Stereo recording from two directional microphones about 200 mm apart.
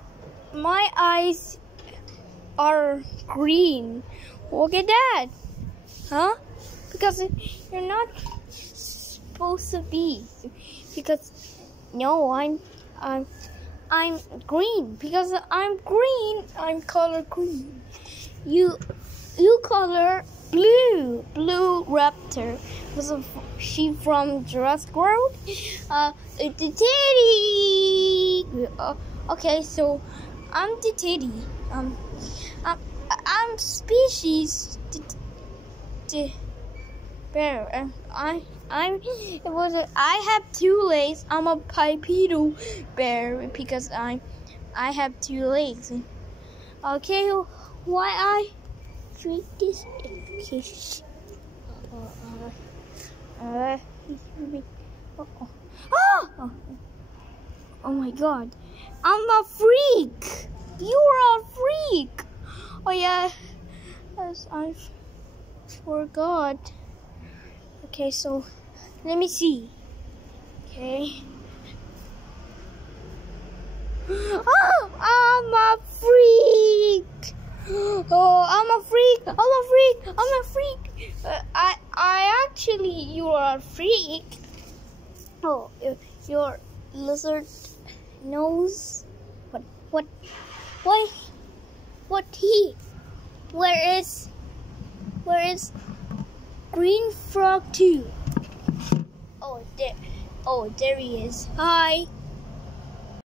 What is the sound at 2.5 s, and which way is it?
A woman's voice, 5° right (ahead or behind).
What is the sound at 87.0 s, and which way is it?
A woman's voice, 5° left (ahead or behind).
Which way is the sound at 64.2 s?
Centre (ahead or behind).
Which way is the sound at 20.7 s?
5° left (ahead or behind).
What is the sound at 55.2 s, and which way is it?
Speech, 5° right (ahead or behind).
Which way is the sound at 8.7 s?
15° right (ahead or behind).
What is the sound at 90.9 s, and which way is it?
A child's voice, 25° left (ahead or behind).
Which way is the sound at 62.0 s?
Centre (ahead or behind).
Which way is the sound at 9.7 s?
10° right (ahead or behind).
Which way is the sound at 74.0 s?
Centre (ahead or behind).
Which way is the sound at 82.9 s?
Centre (ahead or behind).